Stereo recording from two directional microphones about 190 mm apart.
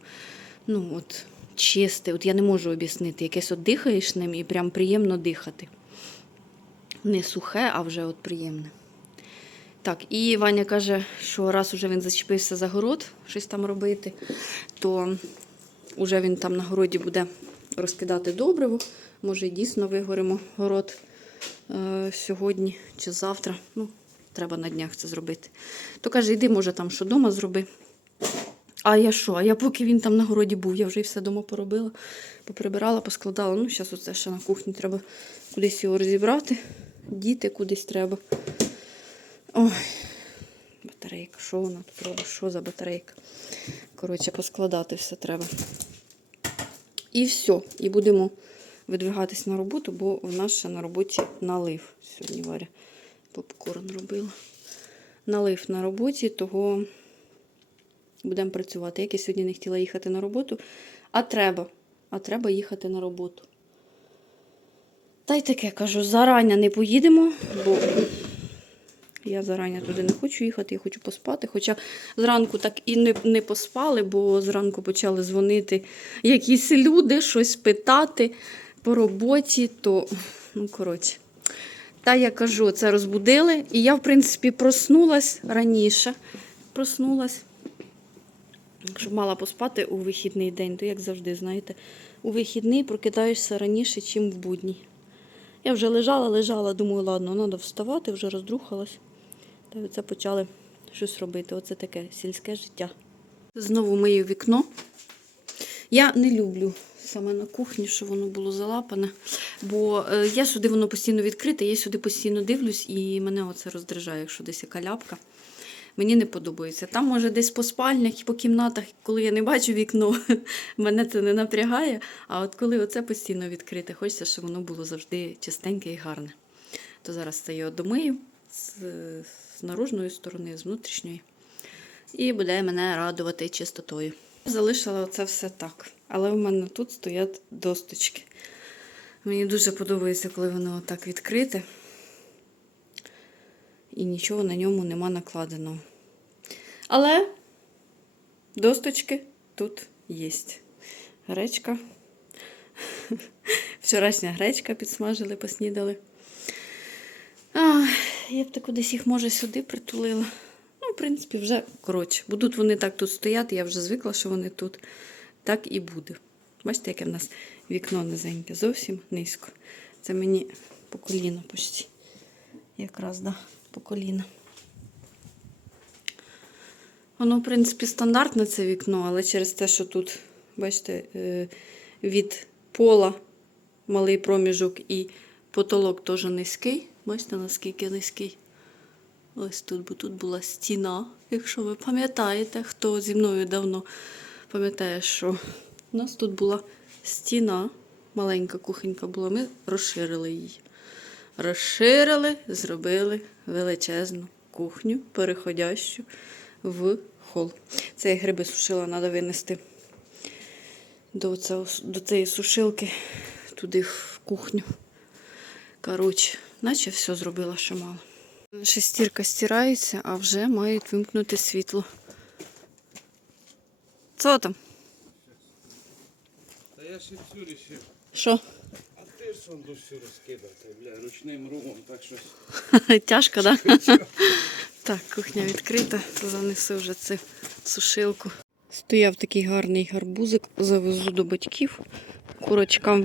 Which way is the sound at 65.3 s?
15° right (ahead or behind).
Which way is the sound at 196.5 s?
10° right (ahead or behind).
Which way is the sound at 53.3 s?
5° left (ahead or behind).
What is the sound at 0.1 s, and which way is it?
Speech, centre (ahead or behind).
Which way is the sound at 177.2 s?
10° right (ahead or behind).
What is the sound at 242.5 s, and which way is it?
Speech, 25° right (ahead or behind).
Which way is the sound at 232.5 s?
15° right (ahead or behind).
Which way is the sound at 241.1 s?
25° right (ahead or behind).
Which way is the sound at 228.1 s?
40° right (ahead or behind).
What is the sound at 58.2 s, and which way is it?
Speech, 20° right (ahead or behind).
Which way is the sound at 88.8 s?
10° right (ahead or behind).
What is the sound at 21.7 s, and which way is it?
Speech, 10° left (ahead or behind).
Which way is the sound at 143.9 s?
15° right (ahead or behind).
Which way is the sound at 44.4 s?
35° right (ahead or behind).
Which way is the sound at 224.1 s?
15° right (ahead or behind).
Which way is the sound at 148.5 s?
10° right (ahead or behind).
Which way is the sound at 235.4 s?
15° right (ahead or behind).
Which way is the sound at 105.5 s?
Centre (ahead or behind).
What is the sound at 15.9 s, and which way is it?
A man's voice, 30° right (ahead or behind).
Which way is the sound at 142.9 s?
15° right (ahead or behind).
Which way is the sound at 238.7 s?
70° right (ahead or behind).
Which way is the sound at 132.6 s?
5° right (ahead or behind).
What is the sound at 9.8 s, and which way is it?
Speech, centre (ahead or behind).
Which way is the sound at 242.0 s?
40° right (ahead or behind).